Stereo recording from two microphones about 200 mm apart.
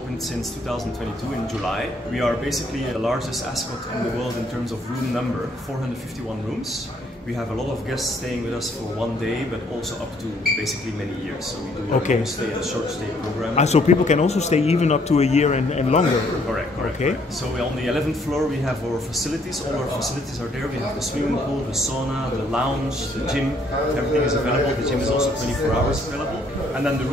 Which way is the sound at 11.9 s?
40° left (ahead or behind).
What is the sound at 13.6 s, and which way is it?
Speech, 35° left (ahead or behind).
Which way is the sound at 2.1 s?
Centre (ahead or behind).